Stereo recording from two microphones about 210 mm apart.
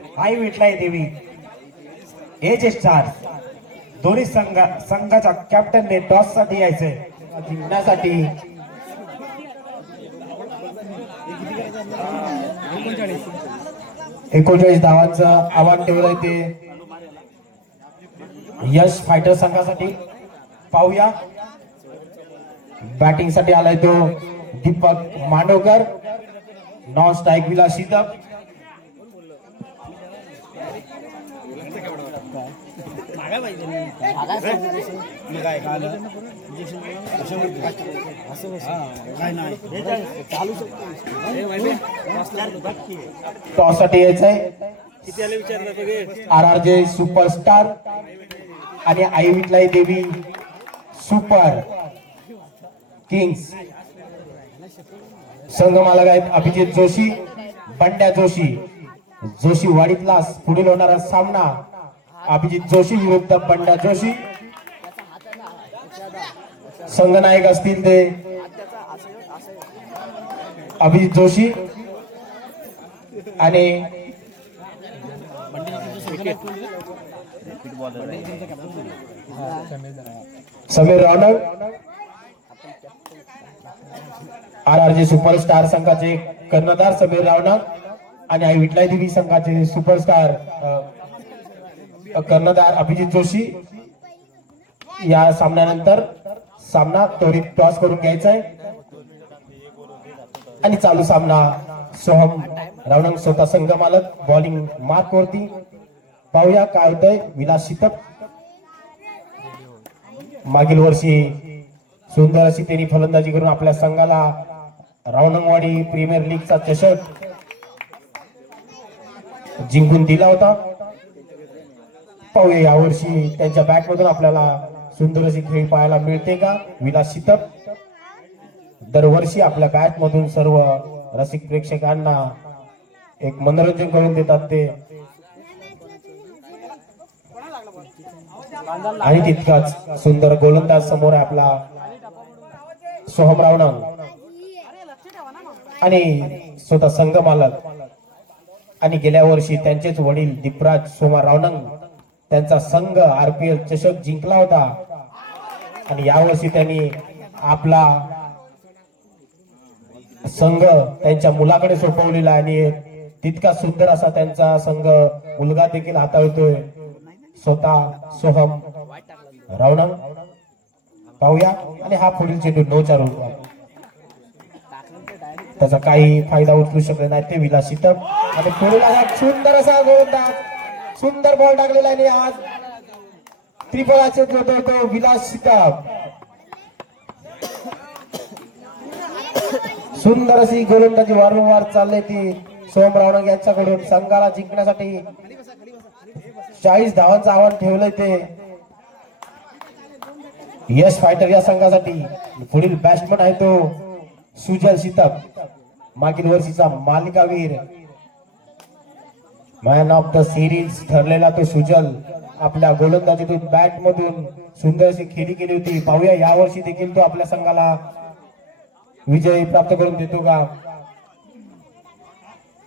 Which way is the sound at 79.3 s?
20° left (ahead or behind).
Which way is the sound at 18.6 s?
50° right (ahead or behind).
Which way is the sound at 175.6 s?
50° right (ahead or behind).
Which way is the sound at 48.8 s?
50° right (ahead or behind).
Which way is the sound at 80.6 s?
50° right (ahead or behind).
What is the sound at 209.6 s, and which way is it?
A man's voice, 50° right (ahead or behind).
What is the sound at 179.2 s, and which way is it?
A man's voice, 50° right (ahead or behind).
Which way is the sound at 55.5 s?
50° right (ahead or behind).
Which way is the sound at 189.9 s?
50° right (ahead or behind).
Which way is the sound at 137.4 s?
10° right (ahead or behind).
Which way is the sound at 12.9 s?
50° left (ahead or behind).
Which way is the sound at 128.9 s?
50° right (ahead or behind).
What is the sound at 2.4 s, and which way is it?
A man's voice, 50° right (ahead or behind).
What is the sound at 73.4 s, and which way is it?
A man's voice, 50° right (ahead or behind).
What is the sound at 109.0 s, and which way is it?
Children playing, 55° left (ahead or behind).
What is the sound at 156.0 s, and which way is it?
A man's voice, 50° right (ahead or behind).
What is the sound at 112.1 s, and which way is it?
A man's voice, 50° right (ahead or behind).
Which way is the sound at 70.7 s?
50° right (ahead or behind).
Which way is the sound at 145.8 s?
50° right (ahead or behind).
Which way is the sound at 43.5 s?
50° right (ahead or behind).